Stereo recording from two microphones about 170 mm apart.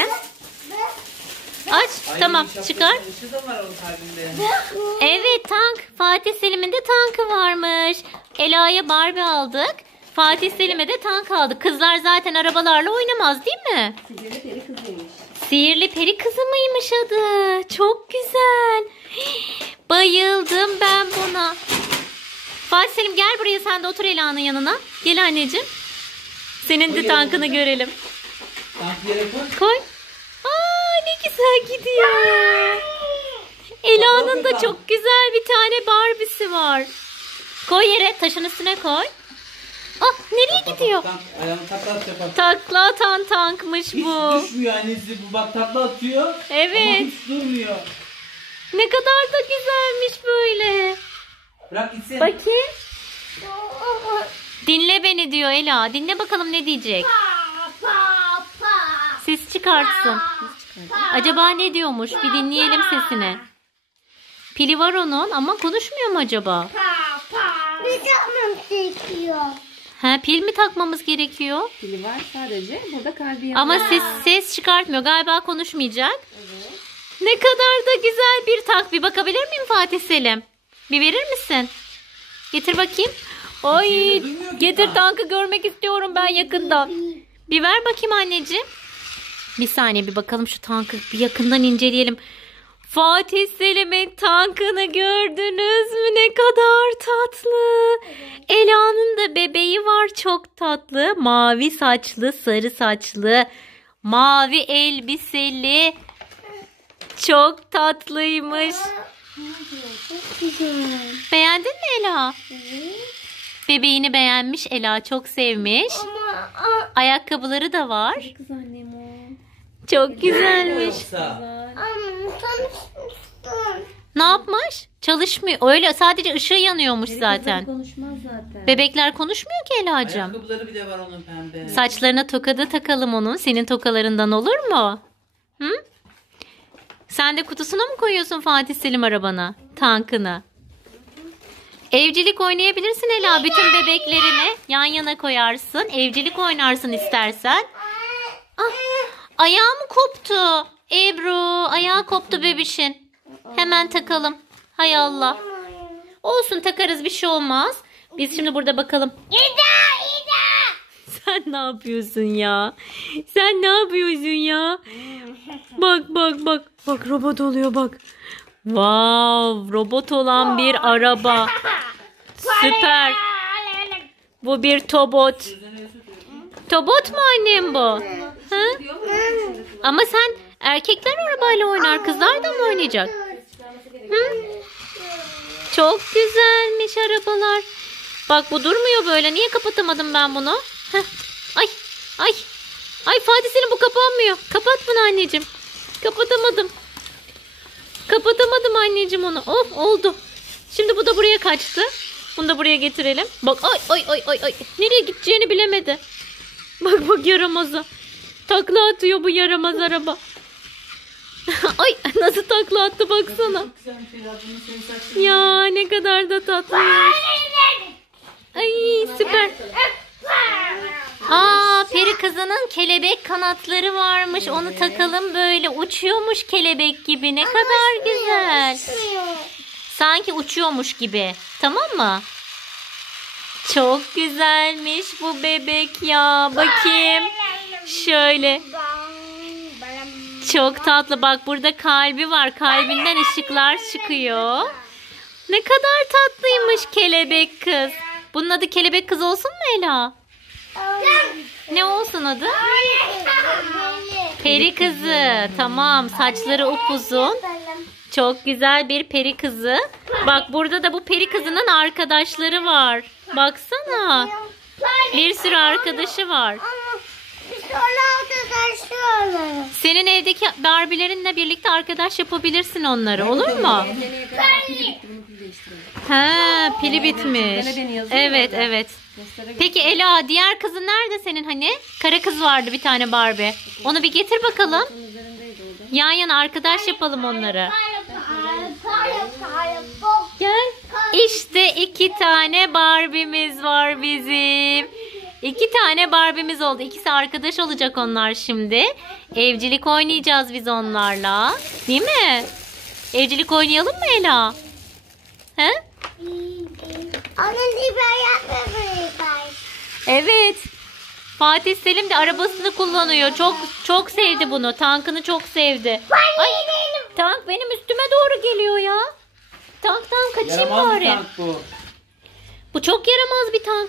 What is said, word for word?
Aç. Ay, tamam çıkar. Evet tank. Fatih Selim'in de tankı varmış. Ela'ya Barbie aldık. Fatih Selim'e de tank aldık. Kızlar zaten arabalarla oynamaz değil mi? Sihirli peri kızıymış. Sihirli peri kızı mıymış adı? Çok güzel. Bayıldım ben buna. Fatih Selim gel buraya, sen de otur Ela'nın yanına. Gel anneciğim. Senin de tankını görelim. Koy. Aa ne güzel gidiyor. Ela'nın da çok güzel bir tane Barbie'si var. Koy yere, taşın üstüne koy. Ah nereye gidiyor? Takla atan tankmış bu. Hiç düşmüyor annesi, bu bak takla atıyor. Evet. Ama hiç durmuyor. Ne kadar da güzelmiş böyle. Bırak gitsin. Bakayım. Dinle beni diyor Ela. Dinle bakalım ne diyecek. Ses çıkartsın. Acaba ne diyormuş? Bir dinleyelim sesini. Pili var onun ama konuşmuyor mu acaba? Bir takmamız gerekiyor. Ha, pil mi takmamız gerekiyor? Pili var sadece. Burada kalbi yanıyor. Ama ses, ses çıkartmıyor. Galiba konuşmayacak. Evet. Ne kadar da güzel bir tak. Bir bakabilir miyim Fatih Selim? Bir verir misin? Getir bakayım. Ay, getir tankı görmek istiyorum ben yakından. Bir ver bakayım anneciğim. Bir saniye bir bakalım şu tankı bir yakından inceleyelim. Fatih Selim'in tankını gördünüz mü? Ne kadar tatlı. Ela'nın da bebeği var, çok tatlı. Mavi saçlı, sarı saçlı, mavi elbiseli. Çok tatlıymış. Çok güzel. Beğendin mi Ela? Evet. Bebeğini beğenmiş Ela, çok sevmiş. Ama, ayakkabıları da var. Çok güzel annem o. Çok güzelmiş. Ne yapmış? Çalışmıyor. Öyle sadece ışı yanıyormuş zaten. Konuşmaz zaten. Bebekler konuşmuyor ki Ela'cığım. Ayakkabıları bir de var onun pembe. Saçlarına tokadı takalım onun. Senin tokalarından olur mu? Hı? Sen de kutusuna mı koyuyorsun Fatih Selim arabana? Tankını. Evcilik oynayabilirsin Ela. Bütün bebeklerini yan yana koyarsın. Evcilik oynarsın istersen. Ah, ayağı mı koptu? Ebru, ayağı koptu bebişin. Hemen takalım. Hay Allah. Olsun, takarız, bir şey olmaz. Biz şimdi burada bakalım. İda, İda. Sen ne yapıyorsun ya? Sen ne yapıyorsun ya? Bak bak bak. Bak robot oluyor bak. Wow, robot olan bir araba. Süper. Bu bir tobot. Tobot mu annem bu? Ha? Ama sen erkekler arabayla oynar, kızlar da mı oynayacak? Hı? Çok güzelmiş arabalar. Bak bu durmuyor böyle. Niye kapatamadım ben bunu? Heh. Ay, ay. Ay Fatih senin bu kapanmıyor. Kapat bunu anneciğim. Kapatamadım. Kapatamadım anneciğim onu. Oh oldu. Şimdi bu da buraya kaçtı. Bunu da buraya getirelim. Bak ay ay ay ay ay. Nereye gideceğini bilemedi. Bak bak yaramazı. Takla atıyor bu yaramaz araba. Ay nasıl takla attı baksana. Ya ne kadar da tatlıymış. Ay süper. Aa peri kızının kelebek kanatları varmış. Onu takalım böyle. Uçuyormuş kelebek gibi. Ne kadar güzel. Sanki uçuyormuş gibi. Tamam mı? Çok güzelmiş bu bebek ya. Bakayım. Şöyle. Çok tatlı. Bak burada kalbi var. Kalbinden ışıklar çıkıyor. Ne kadar tatlıymış kelebek kız. Bunun adı kelebek kız olsun mu Ela? Ne olsun adı? Peri kızı. Tamam. Saçları upuzun. Çok güzel bir peri kızı. Bak burada da bu peri kızının arkadaşları var. Baksana. Bir sürü arkadaşı var. Senin evdeki Barbie'lerinle birlikte arkadaş yapabilirsin onları. Olur mu? Ha, pili bitmiş. Evet, evet. Peki Ela, diğer kızın nerede senin hani? Kara kız vardı bir tane Barbie. Onu bir getir bakalım. Yan yana arkadaş yapalım onları. Gel. İşte iki tane Barbie'miz var bizim. İki tane Barbie'miz oldu. İkisi arkadaş olacak onlar şimdi. Evcilik oynayacağız biz onlarla. Değil mi? Evcilik oynayalım mı Ela? He? Evet. Fatih Selim de arabasını kullanıyor. Çok çok sevdi bunu. Tankını çok sevdi. Ay, tank benim üstüme doğru geliyor ya. Tanktan kaçayım yaramaz bari. Tank bu. Bu çok yaramaz bir tank.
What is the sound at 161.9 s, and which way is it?
Speech, centre (ahead or behind).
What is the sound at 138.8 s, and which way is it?
A child's voice, 5° right (ahead or behind).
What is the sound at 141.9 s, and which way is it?
A child's voice, centre (ahead or behind).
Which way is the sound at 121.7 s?
25° left (ahead or behind).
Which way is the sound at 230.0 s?
Centre (ahead or behind).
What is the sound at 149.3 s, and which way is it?
A child's voice, centre (ahead or behind).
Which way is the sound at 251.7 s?
10° right (ahead or behind).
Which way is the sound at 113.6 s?
Centre (ahead or behind).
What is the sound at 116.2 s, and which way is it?
Speech, 35° left (ahead or behind).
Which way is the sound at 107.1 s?
Centre (ahead or behind).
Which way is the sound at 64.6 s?
10° right (ahead or behind).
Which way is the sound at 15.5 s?
5° right (ahead or behind).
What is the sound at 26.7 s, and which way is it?
Speech, 5° right (ahead or behind).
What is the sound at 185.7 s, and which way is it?
Speech, 5° right (ahead or behind).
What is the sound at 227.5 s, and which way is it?
A woman's voice, 5° right (ahead or behind).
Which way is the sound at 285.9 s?
Centre (ahead or behind).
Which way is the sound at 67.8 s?
40° left (ahead or behind).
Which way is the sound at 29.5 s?
Centre (ahead or behind).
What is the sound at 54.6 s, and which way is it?
A woman's voice, centre (ahead or behind).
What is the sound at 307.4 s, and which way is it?
A child's voice, 35° left (ahead or behind).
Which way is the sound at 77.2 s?
Centre (ahead or behind).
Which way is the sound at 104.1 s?
5° left (ahead or behind).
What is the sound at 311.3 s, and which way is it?
Speech, 5° left (ahead or behind).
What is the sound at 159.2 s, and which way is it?
A child's voice, 10° left (ahead or behind).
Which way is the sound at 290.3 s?
25° left (ahead or behind).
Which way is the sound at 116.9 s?
Centre (ahead or behind).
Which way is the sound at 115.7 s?
5° left (ahead or behind).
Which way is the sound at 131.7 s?
Centre (ahead or behind).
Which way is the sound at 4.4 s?
5° right (ahead or behind).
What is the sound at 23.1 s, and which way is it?
Speech, 5° right (ahead or behind).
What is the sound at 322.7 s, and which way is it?
Speech, 5° right (ahead or behind).